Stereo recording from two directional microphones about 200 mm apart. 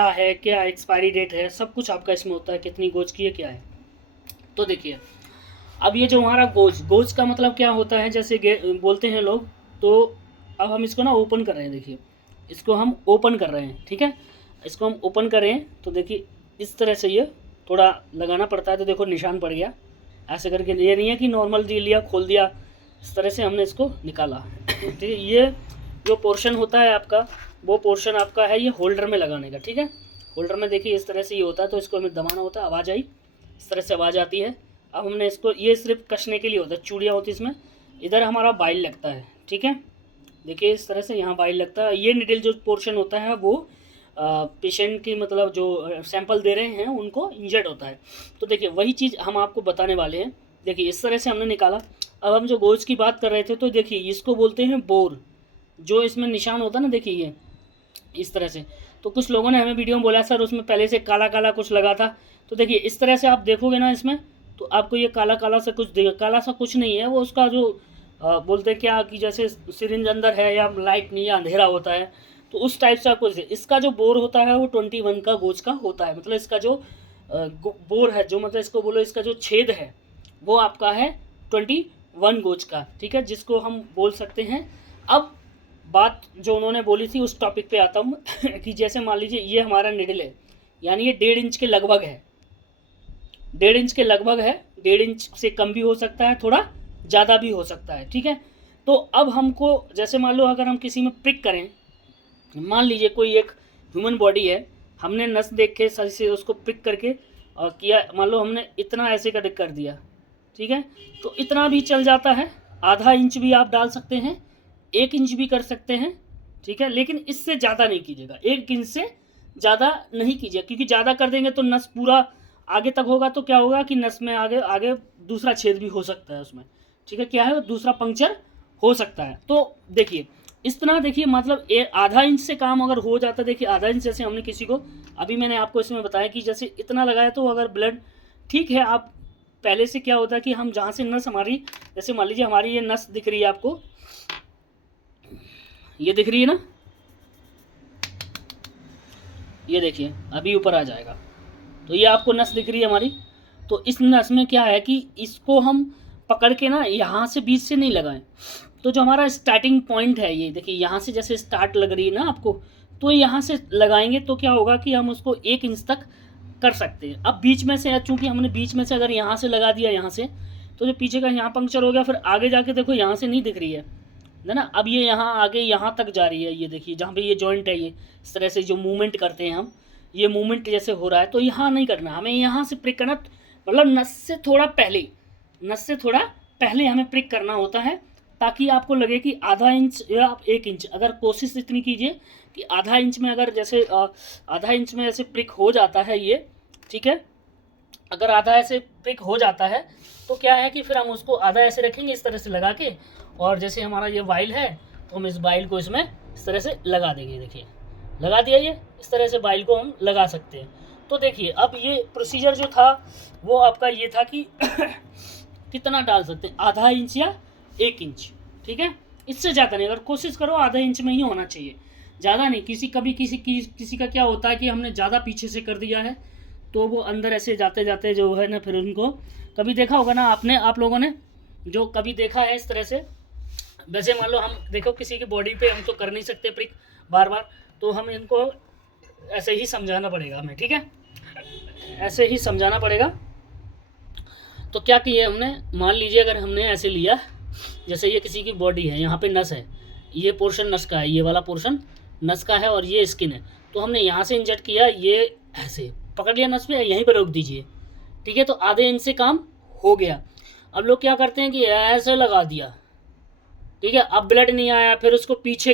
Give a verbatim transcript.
है, क्या expiry date है, सब कुछ आपका इसमें होता है, कितनी गोज की है क्या है। तो देखिए अब ये जो हमारा गोज गोज का मतलब क्या होता है, जैसे बोलते हैं लोग, तो अब हम इसको ना ओपन कर रहे हैं। देखिए इसको हम ओपन कर रहे हैं, ठीक है, इसको हम ओपन करें तो देखिए इस तरह से ये थोड़ा लगाना पड़ता है। तो देखो निशान पड़ गया ऐसे करके, ये नहीं है कि नॉर्मल जी लिया खोल दिया, इस तरह से हमने इसको निकाला। ठीक है, ये जो पोर्शन होता है आपका, वो पोर्शन आपका है ये होल्डर में लगाने का। ठीक है, होल्डर में देखिए इस तरह से ये होता है, तो इसको हमें दबाना होता है। आवाज़ आई, इस तरह से आवाज़ आती है। अब हमने इसको, ये सिर्फ कसने के लिए होता है, चूड़ियाँ होती है इसमें। इधर हमारा बाइल लगता है, ठीक है, देखिए इस तरह से यहाँ बाइल लगता है। ये निडल जो पोर्शन होता है वो पेशेंट की मतलब जो सैंपल दे रहे हैं उनको इंजर्ड होता है। तो देखिए वही चीज़ हम आपको बताने वाले हैं। देखिए इस तरह से हमने निकाला। अब हम जो गोज की बात कर रहे थे, तो देखिए इसको बोलते हैं बोर, जो इसमें निशान होता है ना, देखिए ये इस तरह से। तो कुछ लोगों ने हमें वीडियो में बोला सर उसमें पहले से काला काला कुछ लगा था। तो देखिए इस तरह से आप देखोगे ना इसमें, तो आपको ये काला काला सा कुछ देगा। काला सा कुछ नहीं है, वो उसका जो आ, बोलते क्या कि जैसे सिरिंज अंदर है या लाइट नहीं या अंधेरा होता है, तो उस टाइप से आपको। इसका जो बोर होता है वो ट्वेंटी वन का गोज का होता है, मतलब इसका जो बोर है, जो मतलब इसको बोलो इसका जो छेद है वो आपका है ट्वेंटी वन गोज का। ठीक है, जिसको हम बोल सकते हैं। अब बात जो उन्होंने बोली थी उस टॉपिक पे आता हूँ कि जैसे मान लीजिए ये हमारा निडल है, यानी ये डेढ़ इंच के लगभग है, डेढ़ इंच के लगभग है, डेढ़ इंच से कम भी हो सकता है, थोड़ा ज़्यादा भी हो सकता है। ठीक है, तो अब हमको जैसे मान लो अगर हम किसी में प्रिक करें, मान लीजिए कोई एक ह्यूमन बॉडी है, हमने नस देख के सही से उसको प्रिक करके और किया, मान लो हमने इतना ऐसे कर कर दिया, ठीक है, तो इतना भी चल जाता है। आधा इंच भी आप डाल सकते हैं, एक इंच भी कर सकते हैं, ठीक है, लेकिन इससे ज़्यादा नहीं कीजिएगा, एक इंच से ज़्यादा नहीं कीजिएगा, क्योंकि ज़्यादा कर देंगे तो नस पूरा आगे तक होगा, तो क्या होगा कि नस में आगे आगे दूसरा छेद भी हो सकता है उसमें। ठीक है, क्या है, दूसरा पंक्चर हो सकता है। तो देखिए इस तरह, देखिए मतलब एक आधा इंच से काम अगर हो जाता है, देखिए आधा इंच जैसे हमने किसी को, अभी मैंने आपको इसमें बताया कि जैसे इतना लगाया, तो अगर ब्लड ठीक है, आप पहले से क्या होता है कि हम जहाँ से नस हमारी, जैसे मान लीजिए हमारी ये नस दिख रही है आपको, ये दिख रही है ना, ये देखिए अभी ऊपर आ जाएगा, तो ये आपको नस दिख रही है हमारी। तो इस नस में क्या है कि इसको हम पकड़ के ना यहाँ से बीच से नहीं लगाएं, तो जो हमारा स्टार्टिंग पॉइंट है ये देखिए, यहाँ से जैसे स्टार्ट लग रही है ना आपको, तो यहाँ से लगाएंगे तो क्या होगा कि हम उसको एक इंच तक कर सकते हैं। अब बीच में से, चूँकि हमने बीच में से अगर यहाँ से लगा दिया यहाँ से, तो जो पीछे का यहाँ पंक्चर हो गया, फिर आगे जाके देखो यहाँ से नहीं दिख रही है है ना, अब ये यहाँ आगे यहाँ तक जा रही है, ये देखिए जहाँ पे ये जॉइंट है, ये इस तरह से जो मूवमेंट करते हैं हम, ये मूवमेंट जैसे हो रहा है, तो यहाँ नहीं करना, हमें यहाँ से प्रिक करना, मतलब नस से थोड़ा पहले, नस से थोड़ा पहले हमें प्रिक करना होता है, ताकि आपको लगे कि आधा इंच या आप एक इंच, अगर कोशिश इतनी कीजिए कि आधा इंच में, अगर जैसे आधा इंच में ऐसे प्रिक हो जाता है ये, ठीक है, अगर आधा ऐसे प्रिक हो जाता है तो क्या है कि फिर हम उसको आधा ऐसे रखेंगे इस तरह से लगा के, और जैसे हमारा ये वाइल है तो हम इस वाइल को इसमें इस तरह से लगा देंगे। देखिए लगा दिया, ये इस तरह से वाइल को हम लगा सकते हैं। तो देखिए अब ये प्रोसीजर जो था वो आपका ये था कि कितना डाल सकते हैं, आधा इंच या एक इंच, ठीक है, इससे ज़्यादा नहीं, अगर कोशिश करो आधा इंच में ही होना चाहिए, ज़्यादा नहीं। किसी कभी किसी की, किसी का क्या होता है कि हमने ज़्यादा पीछे से कर दिया है, तो वो अंदर ऐसे जाते जाते जो है ना, फिर उनको कभी देखा होगा ना आपने, आप लोगों ने जो कभी देखा है इस तरह से, वैसे मान लो हम देखो किसी की बॉडी पे हम तो कर नहीं सकते प्रिक बार बार, तो हम इनको ऐसे ही समझाना पड़ेगा हमें, ठीक है, ऐसे ही समझाना पड़ेगा। तो क्या किया हमने, मान लीजिए अगर हमने ऐसे लिया, जैसे ये किसी की बॉडी है, यहाँ पे नस है, ये पोर्शन नस का है, ये वाला पोर्शन नस का है, और ये स्किन है, तो हमने यहाँ से इंजर्ट किया, ये ऐसे पकड़ लिया नस पे, यहीं पर रोक दीजिए, ठीक है, तो आधे इंच से काम हो गया। अब लोग क्या करते हैं कि ऐसे लगा दिया, ठीक है, अब ब्लड नहीं आया, फिर उसको पीछे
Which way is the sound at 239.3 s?
40° right (ahead or behind).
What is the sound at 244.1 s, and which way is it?
A woman's voice, 25° right (ahead or behind).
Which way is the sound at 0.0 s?
45° right (ahead or behind).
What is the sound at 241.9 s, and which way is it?
A woman's voice, 30° right (ahead or behind).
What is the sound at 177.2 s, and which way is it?
A woman's voice, 30° right (ahead or behind).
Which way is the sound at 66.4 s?
35° right (ahead or behind).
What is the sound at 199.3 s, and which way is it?
A woman's voice, 20° right (ahead or behind).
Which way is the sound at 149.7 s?
30° right (ahead or behind).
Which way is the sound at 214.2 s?
40° right (ahead or behind).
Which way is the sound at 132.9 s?
35° right (ahead or behind).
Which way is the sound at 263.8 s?
25° right (ahead or behind).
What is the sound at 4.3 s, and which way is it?
Typing, 45° right (ahead or behind).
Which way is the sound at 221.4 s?
40° right (ahead or behind).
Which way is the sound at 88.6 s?
40° right (ahead or behind).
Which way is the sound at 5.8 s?
50° right (ahead or behind).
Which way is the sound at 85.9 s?
40° right (ahead or behind).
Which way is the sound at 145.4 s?
30° right (ahead or behind).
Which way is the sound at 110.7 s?
35° right (ahead or behind).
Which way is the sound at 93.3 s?
40° right (ahead or behind).